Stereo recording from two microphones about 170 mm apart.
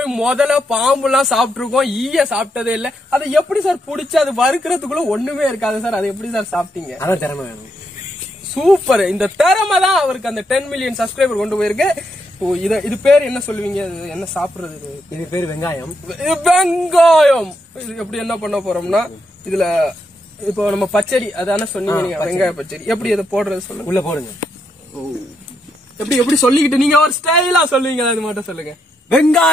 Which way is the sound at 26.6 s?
5° left (ahead or behind).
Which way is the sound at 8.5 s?
Centre (ahead or behind).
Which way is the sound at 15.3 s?
15° left (ahead or behind).